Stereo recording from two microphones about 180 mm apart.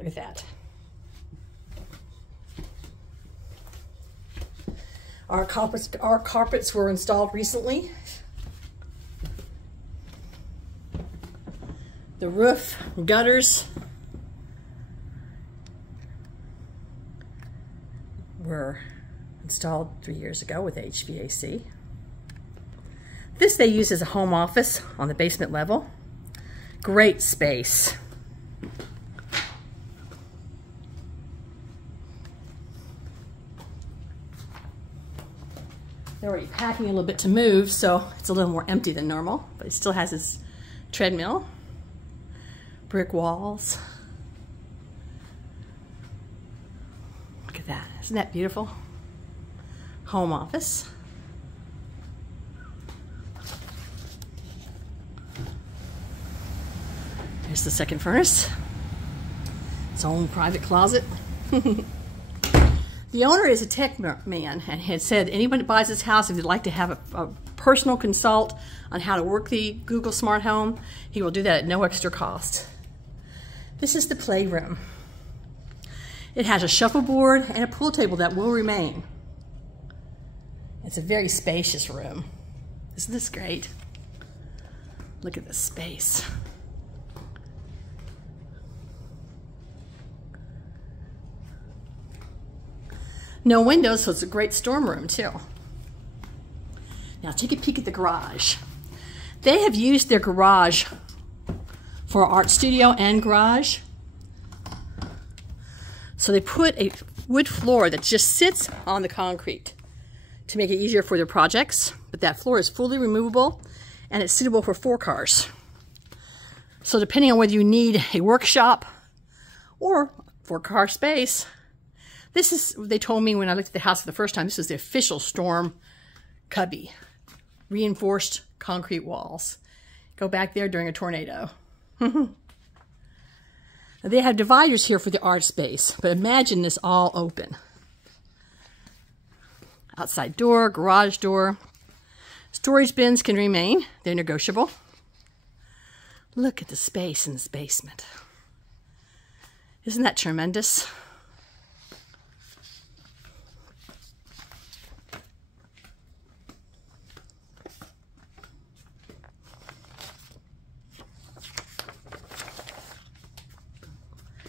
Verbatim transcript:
Look at that. Our carpets, our carpets were installed recently. The roof, gutters were installed three years ago with H V A C. This they use as a home office on the basement level. Great space. They're already packing a little bit to move, so it's a little more empty than normal, but it still has its treadmill, brick walls. Look at that, isn't that beautiful? Home office. Here's the second furnace. Its own private closet. The owner is a tech man and had said anyone that buys this house, if they'd like to have a, a personal consult on how to work the Google Smart Home, he will do that at no extra cost. This is the playroom. It has a shuffleboard and a pool table that will remain. It's a very spacious room. Isn't this great? Look at the space. No windows, so it's a great storm room too. Now take a peek at the garage. They have used their garage for art studio and garage. So they put a wood floor that just sits on the concrete to make it easier for their projects. But that floor is fully removable and it's suitable for four cars. So depending on whether you need a workshop or four car space, this is, they told me when I looked at the house for the first time, this was the official storm cubby. Reinforced concrete walls. Go back there during a tornado. They have dividers here for the art space, but imagine this all open. Outside door, garage door. Storage bins can remain. They're negotiable. Look at the space in this basement. Isn't that tremendous?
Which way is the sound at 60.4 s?
45° right (ahead or behind).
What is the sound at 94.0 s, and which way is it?
Speech, 10° right (ahead or behind).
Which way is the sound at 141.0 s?
10° right (ahead or behind).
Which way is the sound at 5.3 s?
20° right (ahead or behind).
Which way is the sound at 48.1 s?
Centre (ahead or behind).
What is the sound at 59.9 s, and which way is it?
Speech, 25° right (ahead or behind).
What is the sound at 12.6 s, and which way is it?
Speech, 10° left (ahead or behind).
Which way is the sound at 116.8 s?
5° right (ahead or behind).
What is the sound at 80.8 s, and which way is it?
A woman's voice, 20° right (ahead or behind).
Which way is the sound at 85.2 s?
5° right (ahead or behind).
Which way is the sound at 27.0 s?
10° left (ahead or behind).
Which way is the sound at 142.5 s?
15° right (ahead or behind).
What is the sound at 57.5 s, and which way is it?
Speech, centre (ahead or behind).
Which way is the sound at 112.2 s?
15° right (ahead or behind).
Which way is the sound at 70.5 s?
10° right (ahead or behind).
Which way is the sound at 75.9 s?
Centre (ahead or behind).